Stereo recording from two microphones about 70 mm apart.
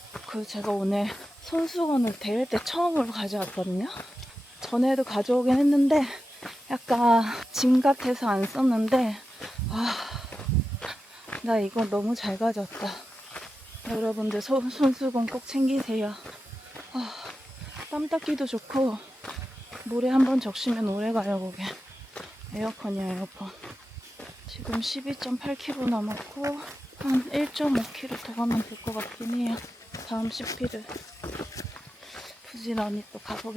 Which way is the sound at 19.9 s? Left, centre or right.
Centre.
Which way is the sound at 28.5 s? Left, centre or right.
Left.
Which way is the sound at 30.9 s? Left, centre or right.
Left.